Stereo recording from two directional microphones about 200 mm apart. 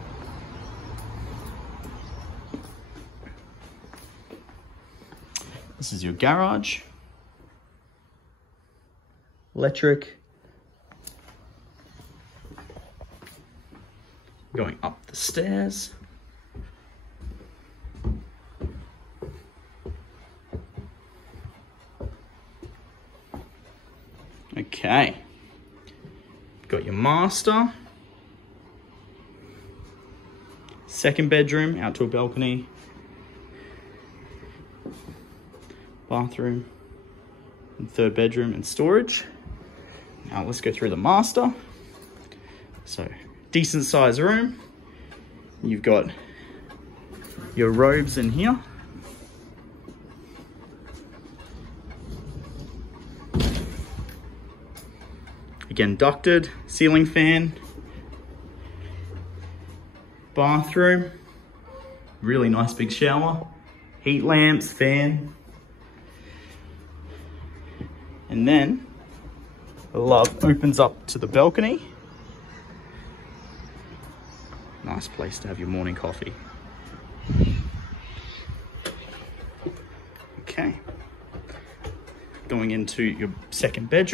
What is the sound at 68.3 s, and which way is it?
Speech, centre (ahead or behind).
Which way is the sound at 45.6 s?
Centre (ahead or behind).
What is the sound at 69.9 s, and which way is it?
Speech, 10° right (ahead or behind).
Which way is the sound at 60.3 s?
Centre (ahead or behind).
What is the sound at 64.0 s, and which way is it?
Speech, 10° right (ahead or behind).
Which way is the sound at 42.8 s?
Centre (ahead or behind).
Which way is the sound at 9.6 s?
25° right (ahead or behind).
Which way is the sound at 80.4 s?
5° right (ahead or behind).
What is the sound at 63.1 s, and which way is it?
Speech, centre (ahead or behind).